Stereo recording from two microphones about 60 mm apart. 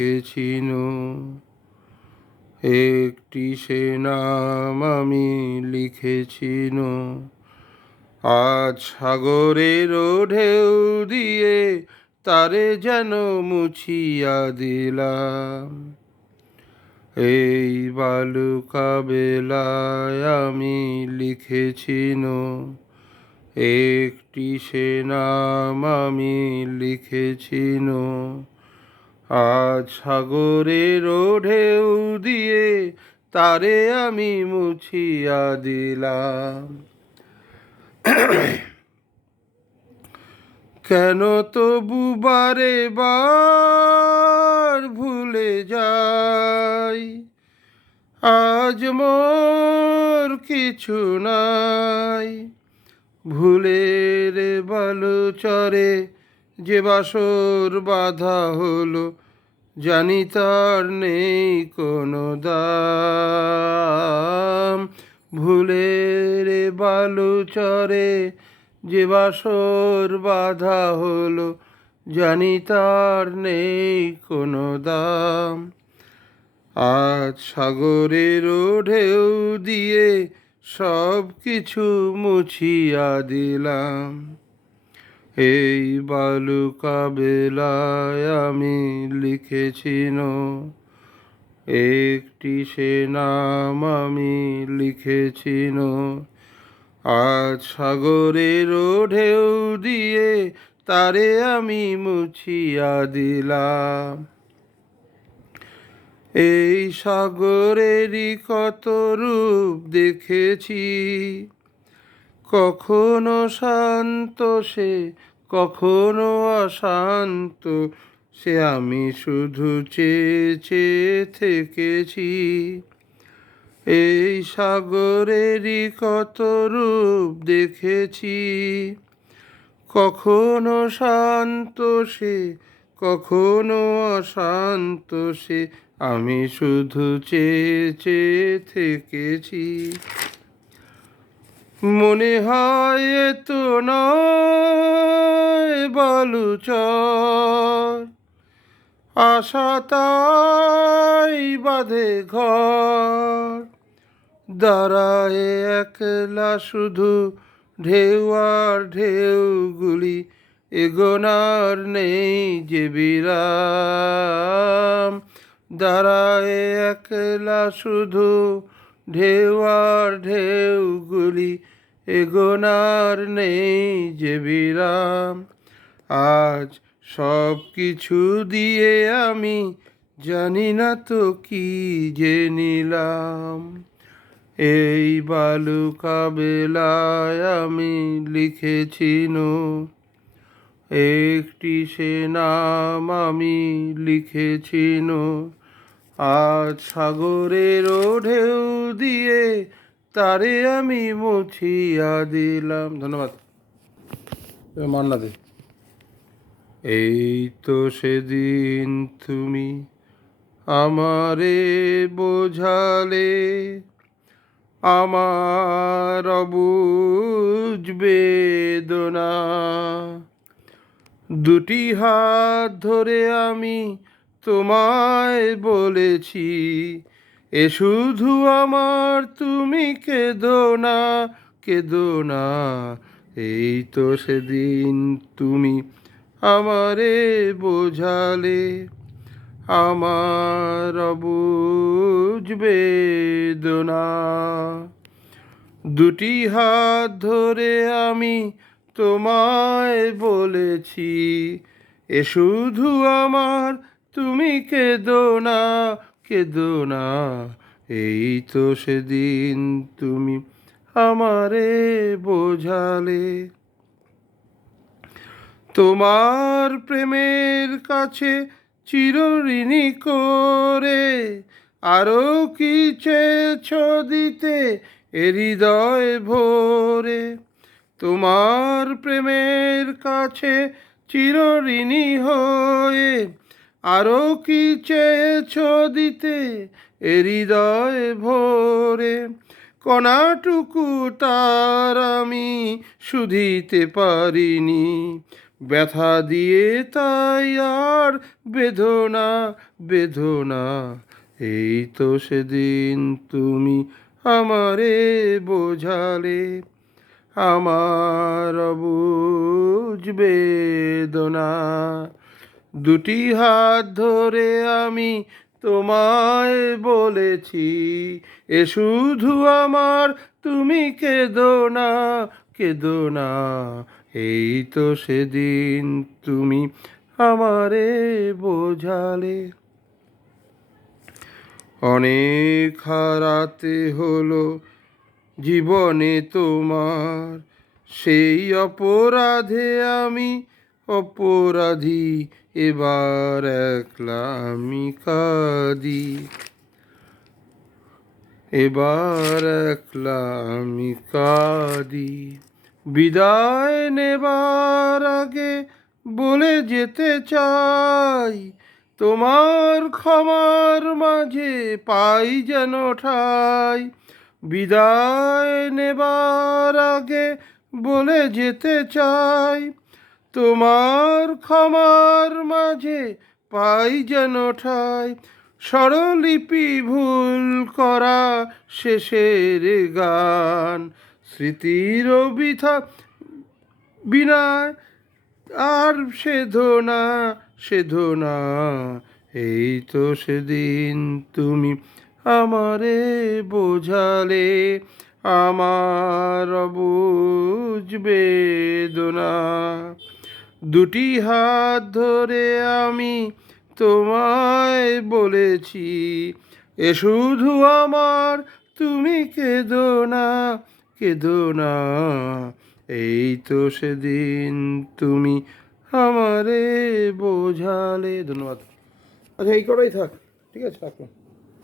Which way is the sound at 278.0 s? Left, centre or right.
Centre.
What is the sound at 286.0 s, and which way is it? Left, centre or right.
Speech, right.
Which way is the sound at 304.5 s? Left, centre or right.
Centre.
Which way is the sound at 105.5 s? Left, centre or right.
Left.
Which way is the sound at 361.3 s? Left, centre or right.
Centre.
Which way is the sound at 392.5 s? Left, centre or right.
Centre.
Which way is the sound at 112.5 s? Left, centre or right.
Centre.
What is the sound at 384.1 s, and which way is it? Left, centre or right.
Speech, centre.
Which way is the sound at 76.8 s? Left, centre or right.
Centre.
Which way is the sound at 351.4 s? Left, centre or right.
Right.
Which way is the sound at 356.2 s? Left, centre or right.
Centre.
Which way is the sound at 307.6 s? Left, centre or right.
Right.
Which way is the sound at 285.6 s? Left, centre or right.
Centre.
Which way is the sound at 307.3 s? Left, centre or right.
Centre.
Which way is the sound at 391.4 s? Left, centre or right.
Centre.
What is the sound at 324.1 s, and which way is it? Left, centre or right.
Mantra, centre.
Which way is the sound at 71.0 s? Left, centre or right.
Right.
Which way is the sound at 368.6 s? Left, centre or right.
Centre.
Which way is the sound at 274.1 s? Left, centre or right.
Right.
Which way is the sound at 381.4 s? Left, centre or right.
Centre.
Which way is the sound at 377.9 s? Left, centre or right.
Centre.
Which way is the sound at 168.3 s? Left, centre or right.
Right.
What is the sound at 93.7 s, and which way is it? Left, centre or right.
Speech, right.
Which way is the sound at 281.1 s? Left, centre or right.
Right.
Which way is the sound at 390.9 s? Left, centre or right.
Centre.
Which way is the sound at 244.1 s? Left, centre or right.
Right.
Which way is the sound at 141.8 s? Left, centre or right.
Centre.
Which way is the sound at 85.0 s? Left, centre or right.
Centre.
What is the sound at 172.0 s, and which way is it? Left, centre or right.
Speech, right.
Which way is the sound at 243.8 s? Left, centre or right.
Right.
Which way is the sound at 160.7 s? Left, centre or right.
Centre.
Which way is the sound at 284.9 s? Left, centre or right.
Centre.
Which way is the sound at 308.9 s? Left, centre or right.
Right.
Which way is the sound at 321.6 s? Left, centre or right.
Right.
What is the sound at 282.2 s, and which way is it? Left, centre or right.
Speech, centre.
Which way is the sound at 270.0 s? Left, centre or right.
Left.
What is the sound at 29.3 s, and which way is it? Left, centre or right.
Mantra, right.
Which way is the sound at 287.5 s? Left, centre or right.
Centre.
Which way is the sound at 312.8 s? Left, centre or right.
Right.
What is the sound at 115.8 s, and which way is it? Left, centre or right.
Mantra, centre.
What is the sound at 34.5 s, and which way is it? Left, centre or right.
Speech, right.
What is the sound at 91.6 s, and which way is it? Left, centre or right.
Mantra, right.